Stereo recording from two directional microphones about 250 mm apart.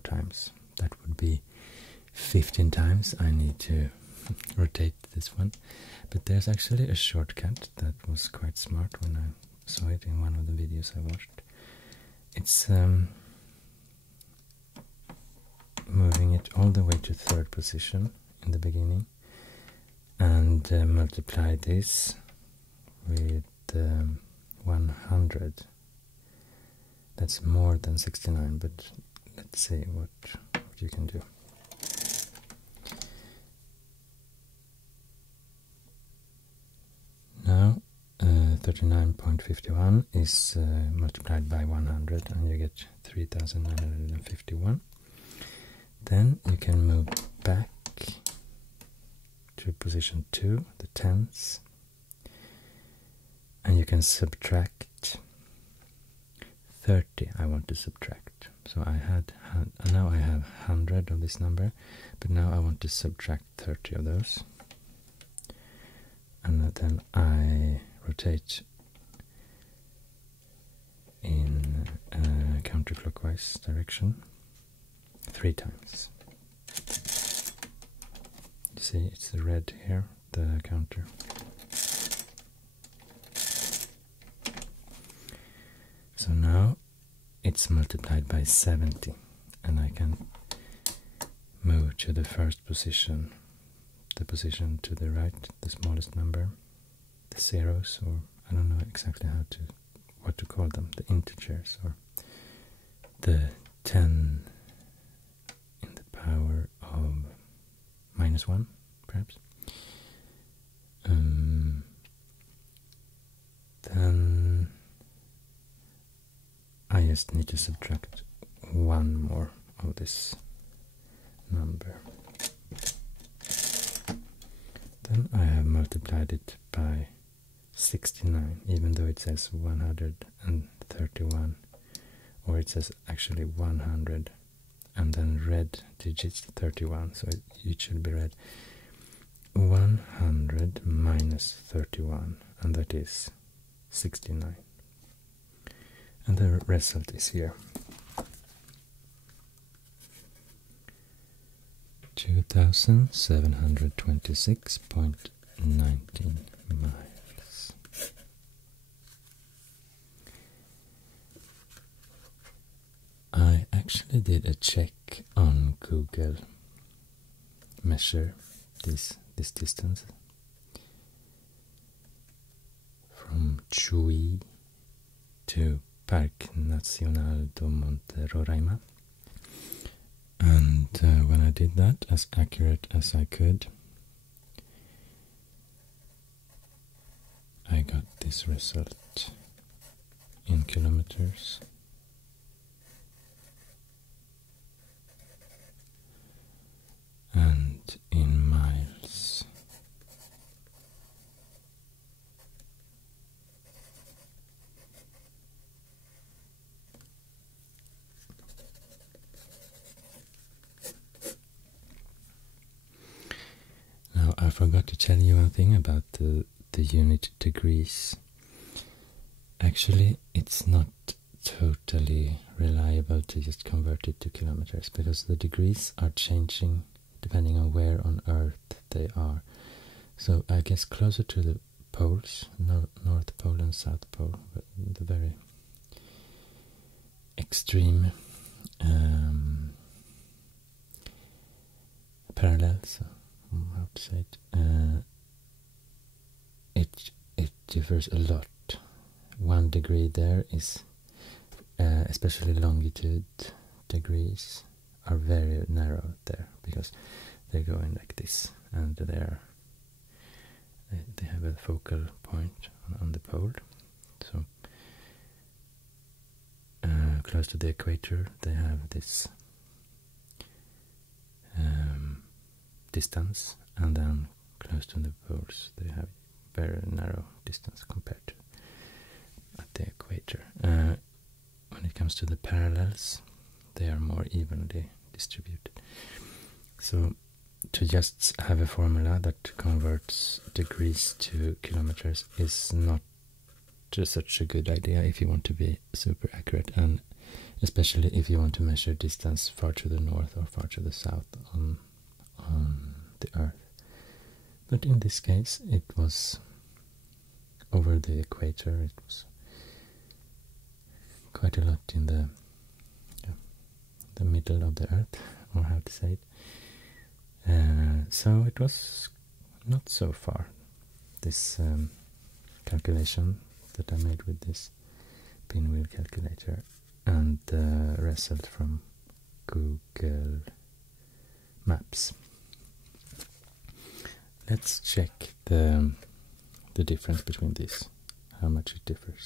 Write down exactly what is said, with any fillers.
times. That would be fifteen times I need to rotate this one. But there's actually a shortcut that was quite smart when I saw it in one of the videos I watched. It's um, moving it all the way to third position in the beginning, and uh, multiply this with um, one hundred. That's more than sixty-nine, but let's see what, what you can do. Now uh, thirty-nine point five one is uh, multiplied by one hundred, and you get three thousand nine hundred fifty-one. Then you can move back to position two, the tens, and you can subtract thirty. I want to subtract, so I had now I have one hundred of this number, but now I want to subtract thirty of those, and then I rotate in uh, counterclockwise direction three times. You see, it's the red here, the counter. So now it's multiplied by seventy, and I can move to the first position, the position to the right, the smallest number, the zeros, or I don't know exactly how to, what to call them, the integers, or the ten in the power of minus one, perhaps. Um, then I just need to subtract one more of this number. Then I have multiplied it by sixty-nine, even though it says one hundred thirty-one, or it says actually one hundred, and then red digits thirty-one, so it, it should be read one hundred minus thirty-one, and that is sixty-nine. And the result is here. two thousand seven hundred twenty-six point one nine miles. I actually did a check on Google measure this this distance, from Chuy to Parque Nacional do Monte Roraima. And uh, when I did that, as accurate as I could, I got this result in kilometers. And in miles. Now I forgot to tell you one thing about the, the unit degrees. Actually, it's not totally reliable to just convert it to kilometers, because the degrees are changing depending on where on Earth they are. So I guess closer to the poles, nor North Pole and South Pole, but the very extreme um, parallels, how to say it, uh, it, it differs a lot. One degree there is, uh, especially longitude degrees, are very narrow there, because they're going like this, and they're they, they have a focal point on, on the pole. So uh, close to the equator they have this um, distance, and then close to the poles they have very narrow distance compared to at the equator. Uh, when it comes to the parallels, they are more evenly distributed. So to just have a formula that converts degrees to kilometers is not just such a good idea if you want to be super accurate, and especially if you want to measure distance far to the north or far to the south on, on the Earth. But in this case it was over the equator, it was quite a lot in the the middle of the Earth, or how to say it. Uh, so it was not so far, this um, calculation that I made with this pinwheel calculator, and the result from Google Maps. Let's check the, the difference between these, how much it differs.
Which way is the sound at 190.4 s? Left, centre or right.
Left.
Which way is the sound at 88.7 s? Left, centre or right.
Centre.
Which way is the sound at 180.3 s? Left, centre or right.
Left.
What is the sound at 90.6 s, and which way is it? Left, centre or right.
Tick-tock, centre.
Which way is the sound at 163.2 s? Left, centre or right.
Centre.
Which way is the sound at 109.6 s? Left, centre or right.
Centre.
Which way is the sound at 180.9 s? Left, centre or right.
Left.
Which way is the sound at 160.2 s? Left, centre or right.
Centre.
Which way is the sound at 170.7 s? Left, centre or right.
Centre.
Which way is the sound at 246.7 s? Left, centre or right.
Centre.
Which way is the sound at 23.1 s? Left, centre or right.
Centre.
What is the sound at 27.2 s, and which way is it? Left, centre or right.
Speech, centre.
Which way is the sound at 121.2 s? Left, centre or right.
Centre.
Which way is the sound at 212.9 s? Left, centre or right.
Centre.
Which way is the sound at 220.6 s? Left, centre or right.
Right.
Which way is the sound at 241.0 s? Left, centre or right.
Right.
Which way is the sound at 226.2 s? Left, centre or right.
Centre.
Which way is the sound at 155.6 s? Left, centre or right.
Left.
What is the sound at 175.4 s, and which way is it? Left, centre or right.
Speech, centre.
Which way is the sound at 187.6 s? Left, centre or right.
Left.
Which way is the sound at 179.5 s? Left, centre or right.
Centre.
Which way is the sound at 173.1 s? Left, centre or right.
Centre.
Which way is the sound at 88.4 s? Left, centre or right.
Left.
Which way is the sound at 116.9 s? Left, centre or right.
Centre.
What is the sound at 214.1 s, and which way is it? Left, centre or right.
Speech, centre.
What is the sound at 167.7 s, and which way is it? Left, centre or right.
Speech, centre.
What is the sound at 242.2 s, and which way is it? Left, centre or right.
Speech, right.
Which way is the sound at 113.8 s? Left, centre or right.
Centre.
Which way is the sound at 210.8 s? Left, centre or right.
Centre.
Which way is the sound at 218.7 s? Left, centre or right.
Centre.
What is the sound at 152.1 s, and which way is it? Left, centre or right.
Speech, right.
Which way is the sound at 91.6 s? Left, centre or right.
Centre.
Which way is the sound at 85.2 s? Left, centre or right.
Centre.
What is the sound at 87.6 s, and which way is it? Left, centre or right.
Speech, centre.